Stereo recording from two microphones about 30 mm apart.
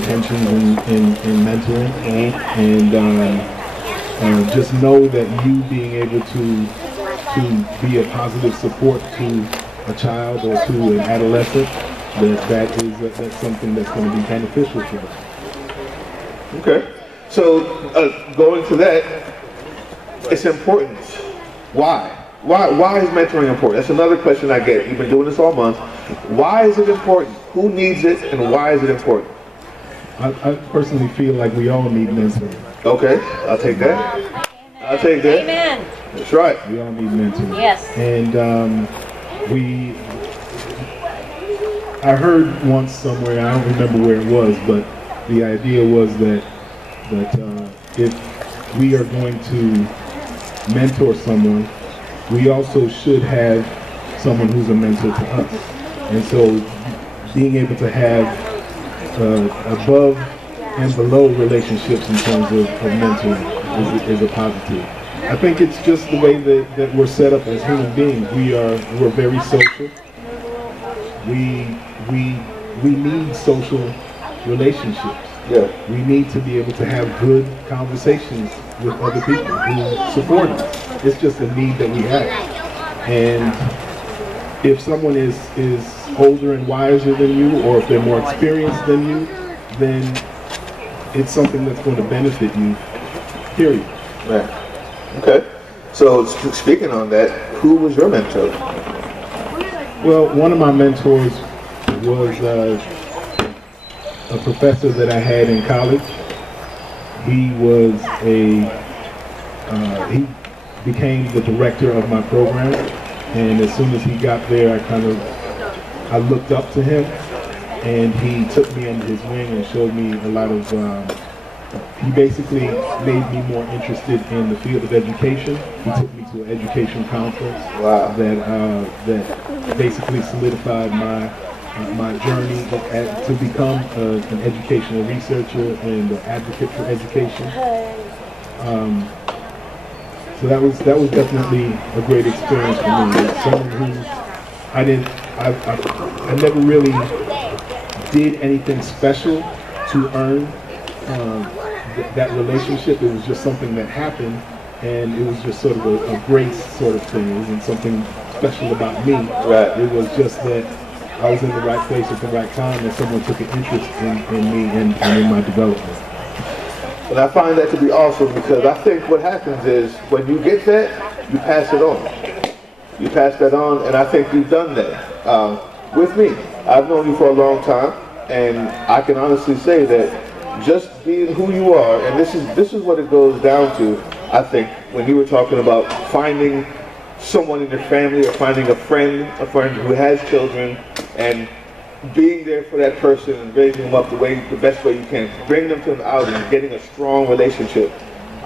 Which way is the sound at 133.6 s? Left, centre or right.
Right.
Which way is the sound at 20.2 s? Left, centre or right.
Centre.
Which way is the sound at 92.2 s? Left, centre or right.
Centre.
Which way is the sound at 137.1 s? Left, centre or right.
Centre.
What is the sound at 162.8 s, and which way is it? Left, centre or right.
Speech, centre.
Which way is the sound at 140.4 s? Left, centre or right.
Centre.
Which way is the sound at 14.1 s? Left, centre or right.
Centre.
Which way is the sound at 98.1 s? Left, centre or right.
Centre.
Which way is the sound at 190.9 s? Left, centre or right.
Centre.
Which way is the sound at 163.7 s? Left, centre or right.
Right.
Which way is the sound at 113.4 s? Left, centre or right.
Left.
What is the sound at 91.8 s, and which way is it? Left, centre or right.
Speech, centre.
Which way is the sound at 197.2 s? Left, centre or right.
Centre.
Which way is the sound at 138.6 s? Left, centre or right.
Centre.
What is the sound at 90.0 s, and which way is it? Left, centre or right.
Speech, left.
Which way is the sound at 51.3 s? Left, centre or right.
Centre.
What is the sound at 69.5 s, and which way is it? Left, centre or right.
Speech, centre.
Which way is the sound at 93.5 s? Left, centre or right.
Centre.